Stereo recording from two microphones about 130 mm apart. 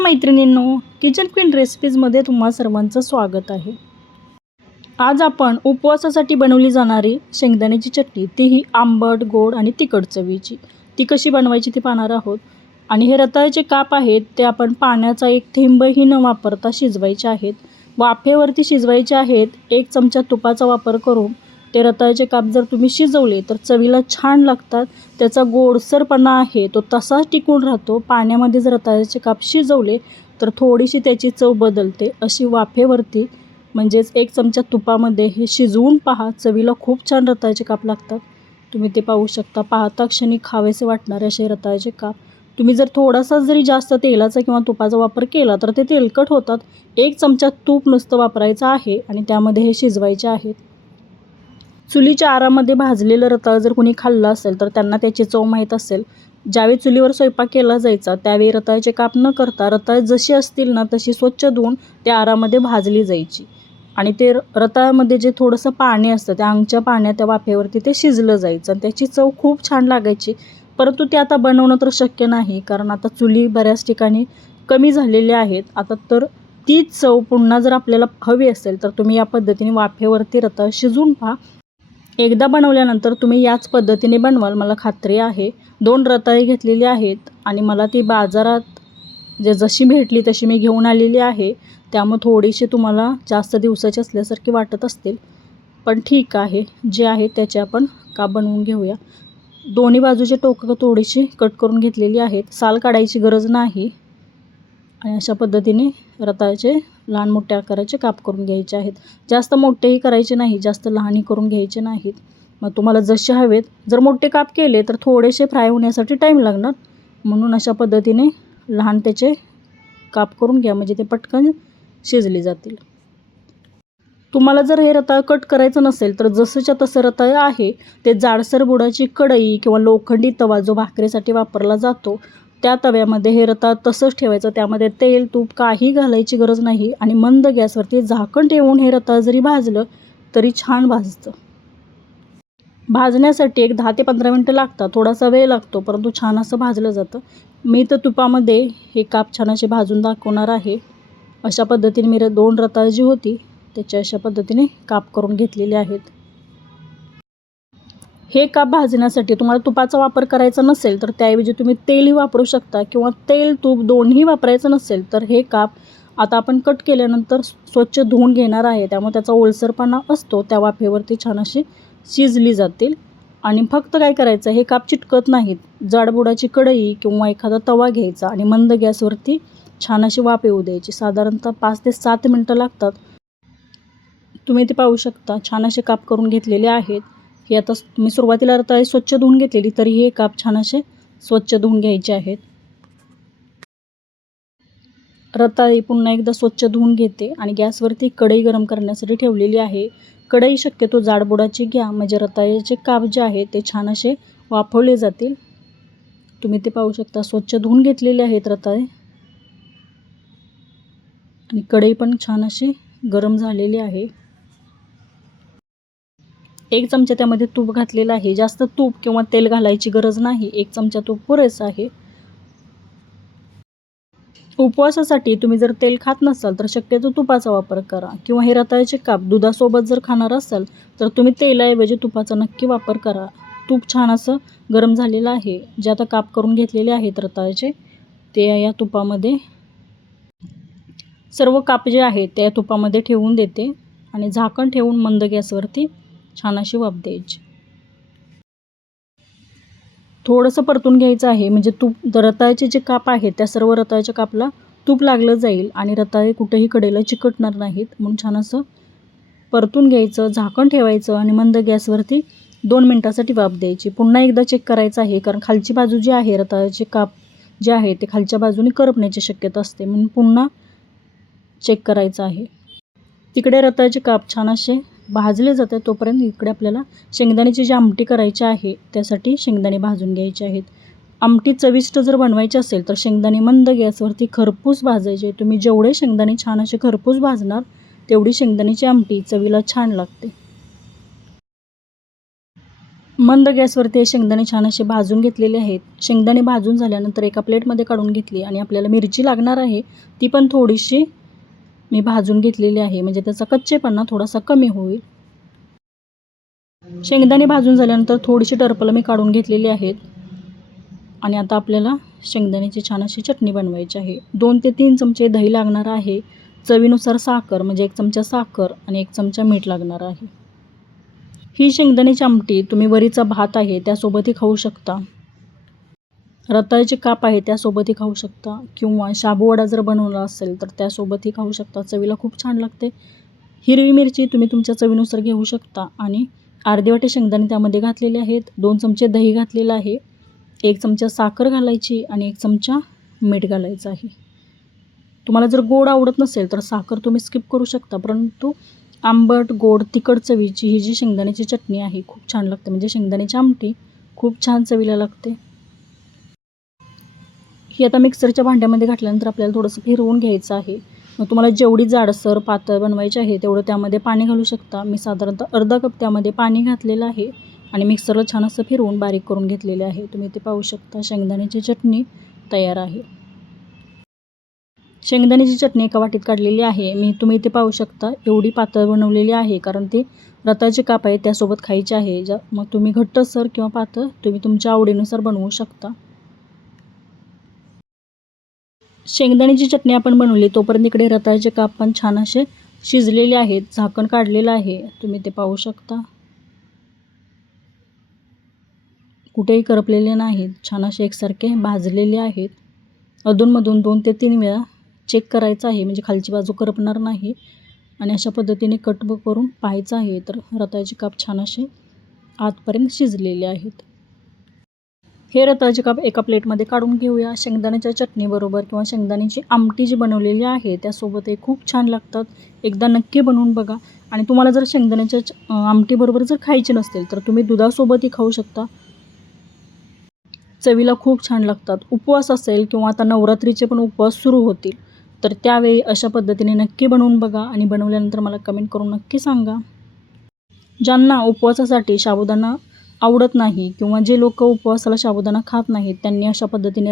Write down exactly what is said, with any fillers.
मैत्रिणींनो, kitchen queen रेसिपीजमध्ये तुम्हा सर्वांचं स्वागत आहे। आज आपण उपवासासाठी बनवली जाणारी शेंगदाण्याची चटणी, तीही आंबट, गोड आणि तिखट चवीची, ती कशी बनवायची ते पाहणार आहोत। आणि हे रताळ्याचे काप आहेत ते आपण पाण्याचा एक थेंबही न वापरता शिजवायचे आहेत, वाफेवरती शिजवायचे आहेत। एक चमचा तुपाचा वापर करून ते रताळ्याचे काप जर तुम्ही शिजवले तर चवीला छान लागतात। त्याचा गोडसरपणा आहे तो तसाच टिकून राहतो। पाण्यामध्ये जर रताळ्याचे काप शिजवले तर थोडीशी त्याची चव बदलते। अशी वाफेवरती म्हणजेच एक चमचा तुपामध्ये हे शिजवून पहा, चवीला खूप छान रताळ्याचे काप लागतात। तुम्ही ते पाहू शकता, पाहता क्षणी खावेसे वाटणारे असे रताळ्याचे काप। तुम्ही जर थोडासा जरी जास्त तेलाचा किंवा तुपाचा वापर केला तर ते तेलकट होतात। एक चमचा तूप नुसतं वापरायचं आहे आणि त्यामध्ये हे शिजवायचे आहेत। चुलीच्या आरामध्ये भाजलेलं रताळ जर कोणी खाल्लं असेल तर त्यांना त्याची चव माहीत असेल। ज्यावेळी चुलीवर स्वयंपाक केला जायचा त्यावेळी रताळ्याचे काप न करता रताळ जशी असतील ना तशी स्वच्छ धुवून त्या आरामध्ये भाजली जायची आणि ते रताळ्यामध्ये जे थोडंसं पाणी असतं त्या अंगच्या पाण्यात त्या वाफेवरती ते शिजलं जायचं आणि त्याची चव खूप छान लागायची। परंतु ते आता बनवणं तर शक्य नाही, कारण आता चुली बऱ्याच ठिकाणी कमी झालेल्या आहेत। आता तर तीच चव पुन्हा जर आपल्याला हवी असेल तर तुम्ही या पद्धतीने वाफेवरती रताळ शिजवून पहा। एकदा बनवल्यानंतर तुम्ही याच पद्धतीने बनवाल, मला खात्री आहे। दोन रताळे घेतलेली आहेत आणि मला ती बाजारात जे जशी भेटली तशी मी घेऊन आलेली आहे, त्यामुळे थोडीशी तुम्हाला जास्त दिवसाची असल्यासारखी वाटत असतील, पण ठीक आहे, जे आहे त्याचे आपण काप बनवून घेऊया। दोन्ही बाजूचे टोकं थोडीशी कट करून घेतलेली आहेत, साल काढायची गरज नाही आणि अशा पद्धतीने रताळ्याचे लहान मोठ्या आकाराचे काप करून घ्यायचे आहेत। जास्त मोठेही करायचे नाही, जास्त लहानही करून घ्यायचे नाहीत। मग तुम्हाला जसे हवेत, जर मोठे काप केले तर थोडेसे फ्राय होण्यासाठी टाईम लागणार, म्हणून अशा पद्धतीने लहान त्याचे काप करून घ्या, म्हणजे ते पटकन शिजले जातील। तुम्हाला जर हे रताळ कट करायचं नसेल तर जसंच्या तसं रताळ आहे ते जाडसर बुडाची कढई किंवा लोखंडी तवा जो भाकरीसाठी वापरला जातो त्या तव्यामध्ये हे रताळ तसंच ठेवायचं। त्यामध्ये तेल तूप काही घालायची गरज नाही आणि मंद गॅसवरती झाकण ठेवून हे रताळ जरी भाजलं तरी छान भाजतं। भाजण्यासाठी एक दहा ते पंधरा मिनटं लागतात, थोडासा वेळ लागतो, परंतु छान असं भाजलं जातं। मी तर तुपामध्ये हे काप छान असे भाजून दाखवणार आहे। अशा पद्धतीने मी दोन रताळ जी होती त्याच्या अशा पद्धतीने काप करून घेतलेले आहेत। हे काप भाजण्यासाठी तुम्हाला तुपाचा वापर करायचा नसेल तर त्याऐवजी तुम्ही तेलही वापरू शकता, किंवा तेल तूप दोन्ही वापरायचं नसेल तर हे काप आता आपण कट केल्यानंतर स्वच्छ धुवून घेणार आहे, त्यामुळे त्याचा ओलसरपणा असतो त्या वाफेवरती छान अशी शिजली जातील। आणि फक्त काय करायचं, हे काप चिटकत नाहीत, जाडबुडाची कढई किंवा एखादा तवा घ्यायचा आणि मंद गॅसवरती छान अशी वाफ येऊ द्यायची। साधारणतः पाच ते सात मिनटं लागतात। तुम्ही ते पाहू शकता, छान असे काप करून घेतलेले आहेत। हे आता मी सुरुवातीला रताळे स्वच्छ धुवून घेतलेली, तरी हे काप छान असे स्वच्छ धुवून घ्यायचे आहेत। रताळे पुन्हा एकदा स्वच्छ धुवून घेते आणि गॅसवरती कढई गरम करण्यासाठी ठेवलेली आहे। कढई शक्यतो जाडबुडाची घ्या, म्हणजे रताळ्याचे काप जे आहेत ते छान असे वाफवले जातील। तुम्ही ते पाहू शकता, स्वच्छ धुवून घेतलेले आहेत रताळे आणि कढई पण छान अशी गरम झालेली आहे। एक चमचा त्यामध्ये तूप घातलेलं आहे, जास्त तूप किंवा तेल घालायची गरज नाही, एक चमचा तूप पुरेसा आहे। उपवासासाठी तुम्ही जर तेल खात नसाल तर शक्यतो तुपाचा वापर करा, किंवा हे रताळ्याचे काप दुधासोबत जर खाणार असाल तर तुम्ही तेलाऐवजी तुपाचा नक्की वापर करा. तूप छान असं गरम झालेलं आहे. जे आता काप करून घेतलेले आहेत रताळ्याचे ते या तुपामध्ये, सर्व काप जे आहेत त्या तुपामध्ये ठेवून देते आणि झाकण ठेवून मंद गॅसवरती छान अशी वाफ द्यायची. थोडंसं परतून घ्यायचं आहे, म्हणजे तूप रताळ्याचे जे काप आहेत त्या सर्व रताळ्याच्या कापला तूप लागलं जाईल आणि रताळे कुठेही कडेला चिकटणार नाहीत. म्हणून छान असं परतून घ्यायचं, झाकण ठेवायचं आणि मंद गॅसवरती दोन मिनटासाठी वाफ द्यायची. पुन्हा एकदा चेक करायचं आहे, कारण खालची बाजू जी आहे रताळ्याचे काप जे आहे ते खालच्या बाजूने करपण्याची शक्यता असते, म्हणून पुन्हा चेक करायचं आहे. तिकडे रताळ्याचे काप छान असे भाजले जातात तोपर्यंत इकडे आपल्याला शेंगदाण्याची जी आमटी करायची आहे त्यासाठी शेंगदाणे भाजून घ्यायचे आहेत. आमटी चविष्ट जर बनवायची असेल तर शेंगदाणे मंद गॅसवरती खरपूस भाजायचे. तुम्ही जेवढे शेंगदाणे छान असे खरपूस भाजणार तेवढी शेंगदाण्याची आमटी चवीला छान लागते. मंद गॅसवरती हे शेंगदाणे छान असे भाजून घेतलेले आहेत. शेंगदाणे भाजून झाल्यानंतर एका प्लेटमध्ये काढून घेतली आणि आपल्याला मिरची लागणार आहे ती पण थोडीशी मी भाजून घेतलेली आहे, म्हणजे त्याचा कच्चेपणा थोडासा कमी होईल. शेंगदाणे भाजून झाल्यानंतर थोडीशी टरफलं मी काढून घेतलेली आहेत आणि आता आपल्याला शेंगदाण्याची छान अशी चटणी बनवायची आहे. दोन ते तीन चमचे दही लागणार आहे. चवीनुसार साखर, म्हणजे एक चमचा साखर आणि एक चमचा मीठ लागणार आहे. ही शेंगदाण्याची आमटी तुम्ही वरीचा भात आहे त्यासोबतही खाऊ शकता, रताळ्याचे काप आहे त्यासोबतही खाऊ शकता, किंवा शाबूवडा जर बनवला असेल तर त्यासोबतही खाऊ शकता. चवीला खूप छान लागते. हिरवी मिरची तुम्ही तुमच्या चवीनुसार घेऊ शकता आणि अर्धी वाटी शेंगदाणे त्यामध्ये घातलेले आहेत. दोन चमचे दही घातलेलं आहे. एक चमचा साखर घालायची आणि एक चमचा मीठ घालायचं आहे. तुम्हाला जर गोड आवडत नसेल तर साखर तुम्ही स्किप करू शकता, परंतु आंबट गोड तिखट चवीची ही जी शेंगदाण्याची चटणी आहे खूप छान लागते, म्हणजे शेंगदाण्याची आमटी खूप छान चवीला लागते. ही आता मिक्सरच्या भांड्यामध्ये घातल्यानंतर आपल्याला थोडंसं फिरवून घ्यायचं आहे. मग तुम्हाला जेवढी जाडसर पातळ बनवायची आहे तेवढं त्यामध्ये पाणी घालू शकता. मी साधारणतः अर्धा कप त्यामध्ये पाणी घातलेलं आहे आणि मिक्सरला छान असं फिरवून बारीक करून घेतलेले आहे. तुम्ही ते पाहू शकता. शेंगदाण्याची चटणी तयार आहे. शेंगदाण्याची चटणी एका वाटीत काढलेली आहे मी. तुम्ही ते पाहू शकता एवढी पातळ बनवलेली आहे, कारण ते रताळ्याचे काप आहे त्यासोबत खायचे आहे. ज्या मग तुम्ही घट्टसर किंवा पातळ तुम्ही तुमच्या आवडीनुसार बनवू शकता. शेंगदाण्याची चटणी आपण बनवली तोपर्यंत इकडे रताळ्याचे काप पण छान असे शिजलेले आहेत. झाकण काढलेलं आहे. तुम्ही ते पाहू शकता. कुठेही करपलेले नाहीत. छान असे एकसारखे भाजलेले आहेत. अधूनमधून दोन ते तीन वेळा चेक करायचं आहे, म्हणजे खालची बाजू करपणार नाही. आणि अशा पद्धतीने कट करून पाहायचं आहे तर रताळ्याचे काप छान असे आतपर्यंत शिजलेले आहेत. हे रताळ्याचे काप एका प्लेटमध्ये काढून घेऊया. शेंगदाण्याच्या चटणीबरोबर किंवा शेंगदाण्याची आमटी जी बनवलेली आहे त्यासोबत हे खूप छान लागतात. एकदा नक्की बनवून बघा. आणि तुम्हाला जर शेंगदाण्याच्या आमटीबरोबर जर खायची नसतील तर तुम्ही दुधासोबतही खाऊ शकता. चवीला खूप छान लागतात. उपवास असेल किंवा आता नवरात्रीचे पण उपवास सुरू होतील तर त्यावेळी अशा पद्धतीने नक्की बनवून बघा आणि बनवल्यानंतर मला कमेंट करून नक्की सांगा. ज्यांना उपवासासाठी साबुदाणा आवडत नाही किंवा जे लोक उपवासाला साबुदाणा खात नाहीत त्यांनी अशा पद्धतीने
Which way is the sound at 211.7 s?
30° left (ahead or behind).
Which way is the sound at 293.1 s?
25° left (ahead or behind).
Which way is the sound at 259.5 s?
25° left (ahead or behind).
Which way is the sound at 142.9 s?
30° left (ahead or behind).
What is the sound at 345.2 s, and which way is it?
Speech, 25° left (ahead or behind).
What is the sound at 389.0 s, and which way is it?
A woman's voice, 40° left (ahead or behind).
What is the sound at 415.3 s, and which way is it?
Speech, 35° left (ahead or behind).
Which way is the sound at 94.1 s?
30° left (ahead or behind).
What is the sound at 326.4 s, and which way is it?
Speech, 35° left (ahead or behind).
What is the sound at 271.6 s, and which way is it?
Speech, 35° left (ahead or behind).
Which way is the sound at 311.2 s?
35° left (ahead or behind).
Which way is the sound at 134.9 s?
30° left (ahead or behind).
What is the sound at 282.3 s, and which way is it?
A woman's voice, 35° left (ahead or behind).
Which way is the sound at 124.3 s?
25° left (ahead or behind).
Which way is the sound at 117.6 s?
25° left (ahead or behind).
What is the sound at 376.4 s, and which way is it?
A woman's voice, 30° left (ahead or behind).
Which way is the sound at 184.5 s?
25° left (ahead or behind).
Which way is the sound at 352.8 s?
30° left (ahead or behind).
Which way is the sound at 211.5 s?
30° left (ahead or behind).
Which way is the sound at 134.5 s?
15° left (ahead or behind).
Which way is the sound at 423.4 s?
30° left (ahead or behind).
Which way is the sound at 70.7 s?
30° left (ahead or behind).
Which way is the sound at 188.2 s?
30° left (ahead or behind).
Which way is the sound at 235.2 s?
35° left (ahead or behind).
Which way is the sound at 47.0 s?
30° left (ahead or behind).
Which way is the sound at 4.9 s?
30° left (ahead or behind).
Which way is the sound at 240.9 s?
30° left (ahead or behind).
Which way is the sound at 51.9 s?
25° left (ahead or behind).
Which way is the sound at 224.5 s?
30° left (ahead or behind).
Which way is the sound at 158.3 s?
30° left (ahead or behind).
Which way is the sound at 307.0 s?
35° left (ahead or behind).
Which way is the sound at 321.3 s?
30° left (ahead or behind).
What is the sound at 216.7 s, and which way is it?
A woman's voice, 35° left (ahead or behind).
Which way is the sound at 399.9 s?
30° left (ahead or behind).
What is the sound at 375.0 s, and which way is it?
Speech, 30° left (ahead or behind).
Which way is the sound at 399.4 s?
35° left (ahead or behind).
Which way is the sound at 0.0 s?
30° left (ahead or behind).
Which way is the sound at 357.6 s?
30° left (ahead or behind).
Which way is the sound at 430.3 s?
30° left (ahead or behind).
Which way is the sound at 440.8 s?
30° left (ahead or behind).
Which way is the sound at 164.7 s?
30° left (ahead or behind).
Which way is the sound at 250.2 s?
25° left (ahead or behind).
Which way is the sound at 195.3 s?
30° left (ahead or behind).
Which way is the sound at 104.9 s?
30° left (ahead or behind).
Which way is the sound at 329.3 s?
25° left (ahead or behind).